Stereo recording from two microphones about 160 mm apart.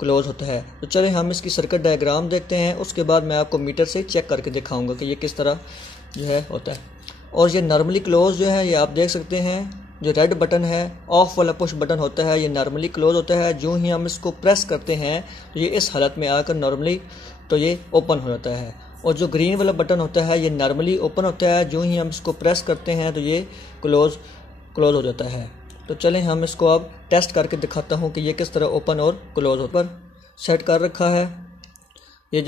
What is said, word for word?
Close होता है। तो चलिए हम इसकी सर्किट डायग्राम देखते हैं, उसके बाद मैं आपको मीटर से चेक करके दिखाऊंगा कि ये किस तरह जो है होता है। और ये नॉर्मली क्लोज जो है ये आप देख सकते हैं, जो रेड बटन है ऑफ वाला पुश बटन होता है, ये नॉर्मली क्लोज होता है। जो ही हम इसको प्रेस करते हैं तो ये इस हालत में आकर नॉर्मली तो ये ओपन हो जाता है। और जो ग्रीन वाला बटन होता है ये नॉर्मली ओपन होता है, जो ही हम इसको प्रेस करते हैं तो ये क्लोज क्लोज हो जाता है। तो चलें हम इसको अब टेस्ट करके दिखाता हूँ कि ये किस तरह ओपन और क्लोज होता है। सेट कर रखा है, ये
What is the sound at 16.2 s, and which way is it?
A man's voice, 30° left (ahead or behind).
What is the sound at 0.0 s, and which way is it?
Speech, 30° left (ahead or behind).